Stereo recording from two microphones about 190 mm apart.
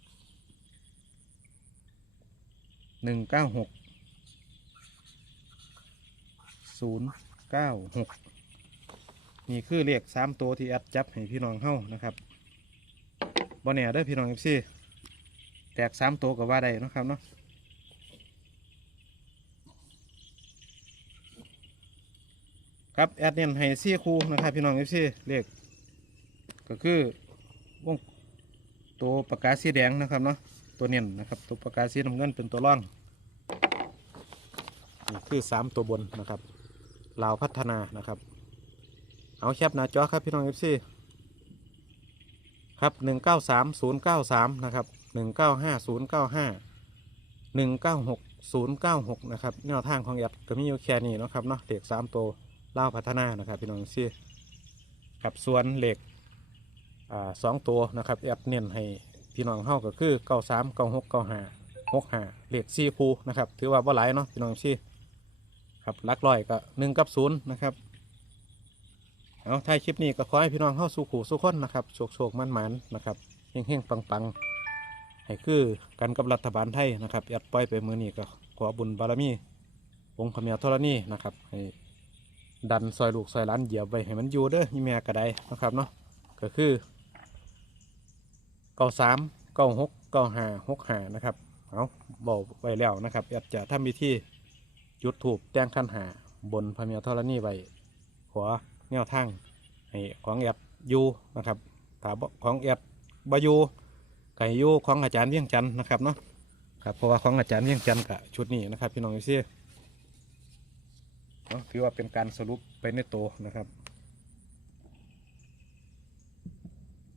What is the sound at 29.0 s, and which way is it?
Speech, 50° right (ahead or behind).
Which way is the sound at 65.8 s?
30° right (ahead or behind).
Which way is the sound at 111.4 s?
45° right (ahead or behind).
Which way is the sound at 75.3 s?
30° right (ahead or behind).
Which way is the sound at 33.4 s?
40° right (ahead or behind).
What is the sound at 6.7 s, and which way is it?
Speech, 50° right (ahead or behind).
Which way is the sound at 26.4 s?
50° right (ahead or behind).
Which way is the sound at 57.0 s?
25° right (ahead or behind).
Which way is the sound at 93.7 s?
35° right (ahead or behind).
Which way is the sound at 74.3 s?
50° right (ahead or behind).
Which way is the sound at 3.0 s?
50° right (ahead or behind).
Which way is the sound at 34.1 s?
20° right (ahead or behind).